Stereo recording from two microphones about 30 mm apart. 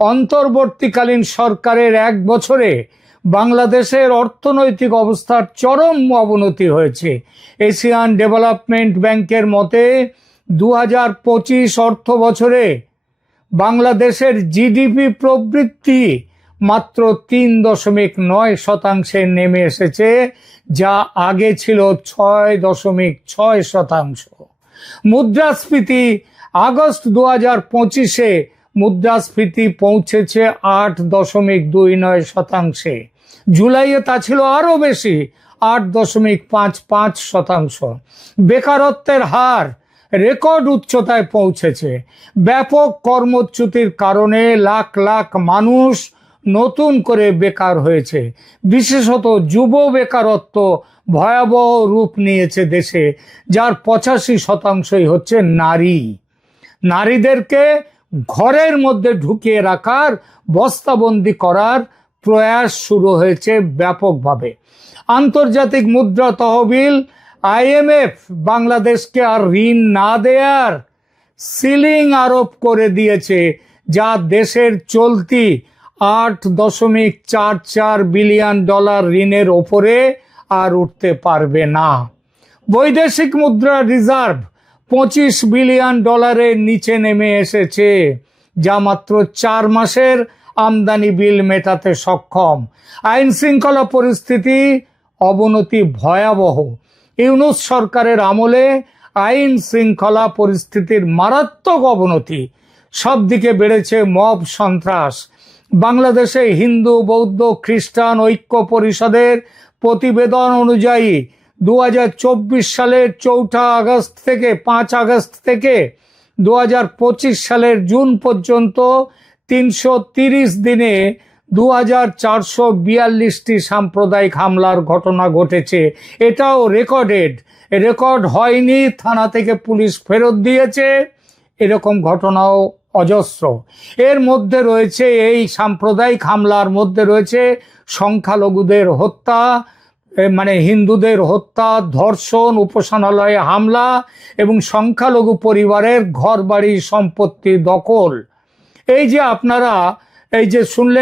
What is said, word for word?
অন্তর্বর্তীকালীন সরকারের এক বছরে বাংলাদেশের অর্থনৈতিক অবস্থার চরম অবনতি হয়েছে। এশিয়ান ডেভেলপমেন্ট ব্যাংকের মতে দু হাজার পঁচিশ অর্থ বছরে বাংলাদেশের জিডিপি প্রবৃদ্ধি মাত্র তিন দশমিক নয় শতাংশে নেমে এসেছে, যা আগে ছিল ছয় দশমিক ছয় শতাংশ। মুদ্রাস্ফীতি আগস্ট দু হাজার পঁচিশে মুদ্রাস্ফীতি পৌঁছেছে আট দশমিক দুই নয় শতাংশে। জুলাইয়ে তা ছিল আরও বেশি, আট দশমিক পাঁচ পাঁচ শতাংশ। বেকারত্বের হার রেকর্ড উচ্চতায় পৌঁছেছে। ব্যাপক কর্মচ্যুতির কারণে লাখ লাখ মানুষ নতুন করে বেকার হয়েছে। বিশেষত যুব বেকারত্ব ভয়াবহ রূপ নিয়েছে দেশে, যার পঁচাশি শতাংশই হচ্ছে নারী। নারীদেরকে ঘরের মধ্যে ঢুকিয়ে রাখার, বস্তাবন্দি করার প্রয়াস শুরু হয়েছে ব্যাপকভাবে। আন্তর্জাতিক মুদ্রা তহবিল আইএমএফ বাংলাদেশকে আর ঋণ না দেয়ার সিলিং আরোপ করে দিয়েছে, যা দেশের চলতি আট দশমিক চার চার বিলিয়ন ডলার ঋণের ওপরে আর উঠতে পারবে না। বৈদেশিক মুদ্রা রিজার্ভ পঁচিশ বিলিয়ন ডলারের নিচে নেমে এসেছে, যা মাত্র চার মাসের আমদানি বিল মেটাতে সক্ষম। আইন শৃঙ্খলা পরিস্থিতি অবনতি ভয়াবহ। ইউনূস সরকারের আমলে আইন শৃঙ্খলা পরিস্থিতির মারাত্মক অবনতি। সব দিকে বেড়েছে মব সন্ত্রাস। বাংলাদেশে হিন্দু, বৌদ্ধ, খ্রিস্টান ঐক্য পরিষদের প্রতিবেদন অনুযায়ী দু হাজার চব্বিশ সালের চৌঠা আগস্ট থেকে পাঁচ আগস্ট থেকে দু হাজার পঁচিশ সালের জুন পর্যন্ত তিনশো তিরিশ দিনে দু হাজার চারশো বিয়াল্লিশটি সাম্প্রদায়িক হামলার ঘটনা ঘটেছে। এটাও রেকর্ডেড। রেকর্ড হয়নি, থানা থেকে পুলিশ ফেরত দিয়েছে, এরকম ঘটনাও অজস্র। এর মধ্যে রয়েছে, এই সাম্প্রদায়িক হামলার মধ্যে রয়েছে সংখ্যালঘুদের হত্যা, মানে হিন্দুদের হত্যা, ধর্ষণ, উপাসনালয়ে হামলা এবং সংখ্যালঘু পরিবারের ঘরবাড়ি সম্পত্তি দখল। এই যে আপনারা এই যে শুনলেন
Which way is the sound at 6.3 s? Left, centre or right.
Centre.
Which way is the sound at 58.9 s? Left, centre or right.
Centre.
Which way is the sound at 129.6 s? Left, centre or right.
Centre.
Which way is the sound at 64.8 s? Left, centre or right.
Centre.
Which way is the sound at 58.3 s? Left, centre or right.
Centre.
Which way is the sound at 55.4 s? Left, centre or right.
Right.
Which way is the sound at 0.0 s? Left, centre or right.
Centre.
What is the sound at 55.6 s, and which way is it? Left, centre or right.
Speech, centre.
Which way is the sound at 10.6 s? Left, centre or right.
Centre.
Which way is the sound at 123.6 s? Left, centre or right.
Centre.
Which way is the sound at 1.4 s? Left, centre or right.
Centre.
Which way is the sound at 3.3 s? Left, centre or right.
Centre.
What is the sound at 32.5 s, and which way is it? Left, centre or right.
Speech, centre.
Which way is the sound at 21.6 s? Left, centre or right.
Centre.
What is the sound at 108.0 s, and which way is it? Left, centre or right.
Speech, centre.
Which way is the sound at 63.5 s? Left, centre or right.
Centre.